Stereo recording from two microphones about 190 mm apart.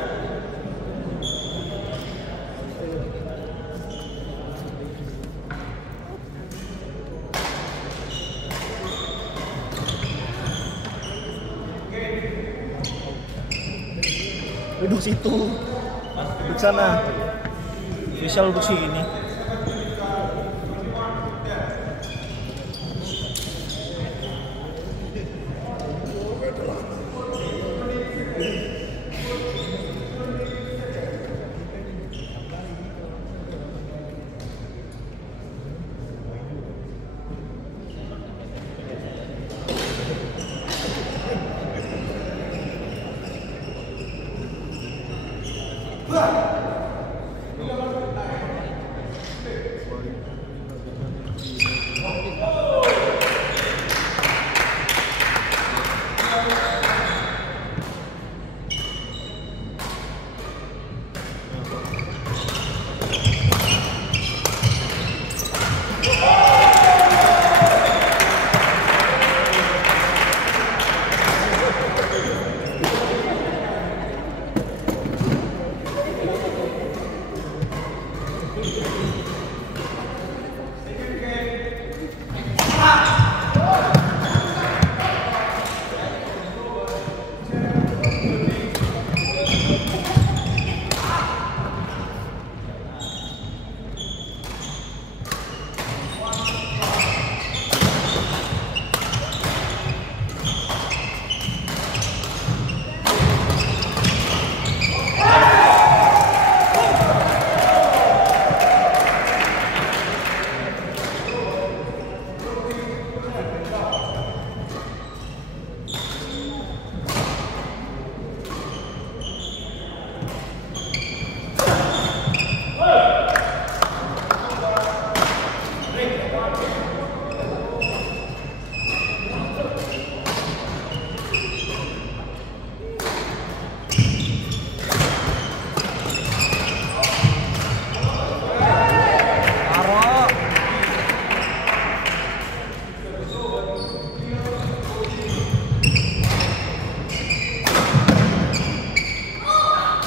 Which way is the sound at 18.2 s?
25° right (ahead or behind).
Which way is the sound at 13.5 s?
10° right (ahead or behind).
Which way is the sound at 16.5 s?
15° right (ahead or behind).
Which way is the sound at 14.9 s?
20° right (ahead or behind).